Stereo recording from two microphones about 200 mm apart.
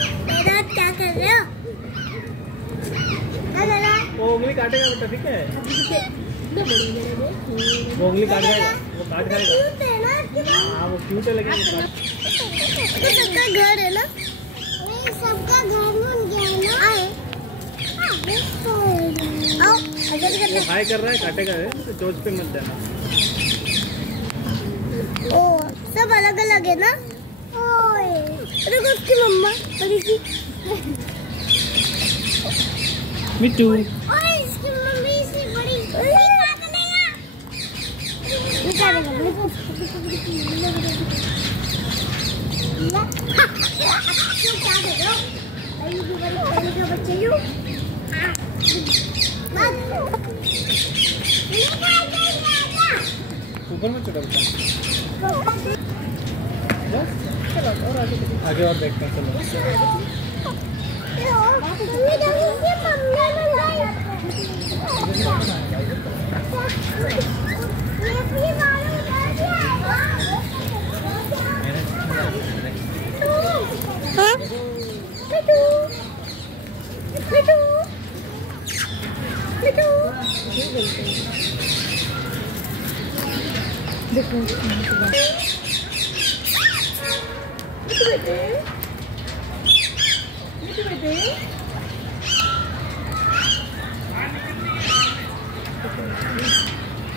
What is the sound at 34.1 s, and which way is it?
Child singing, 55° left (ahead or behind).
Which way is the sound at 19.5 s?
50° left (ahead or behind).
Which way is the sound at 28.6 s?
45° left (ahead or behind).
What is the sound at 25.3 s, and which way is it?
A child's voice, 50° left (ahead or behind).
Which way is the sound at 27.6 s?
60° left (ahead or behind).